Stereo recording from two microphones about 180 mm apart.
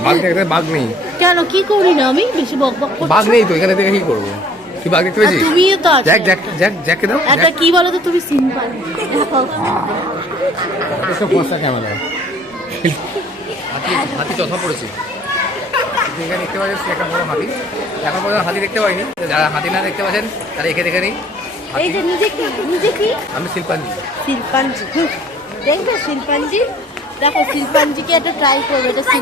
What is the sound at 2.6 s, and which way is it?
Speech, centre (ahead or behind).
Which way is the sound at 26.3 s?
40° left (ahead or behind).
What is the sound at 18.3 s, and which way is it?
Speech, 10° right (ahead or behind).